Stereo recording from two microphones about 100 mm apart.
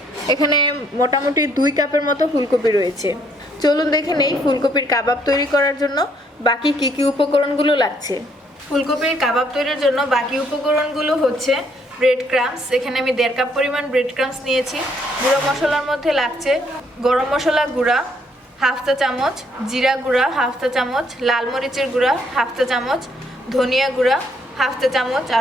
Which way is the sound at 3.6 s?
40° left (ahead or behind).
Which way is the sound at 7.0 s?
65° left (ahead or behind).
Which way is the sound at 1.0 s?
40° right (ahead or behind).